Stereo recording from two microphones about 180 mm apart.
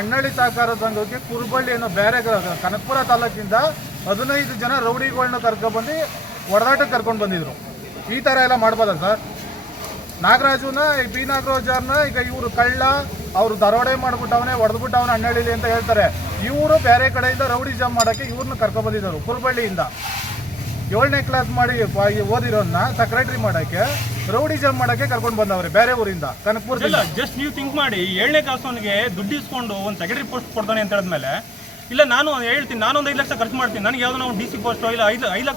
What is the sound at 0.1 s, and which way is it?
Speech, 15° left (ahead or behind).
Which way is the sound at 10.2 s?
15° left (ahead or behind).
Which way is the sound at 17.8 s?
10° left (ahead or behind).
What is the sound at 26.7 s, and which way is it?
Speech, centre (ahead or behind).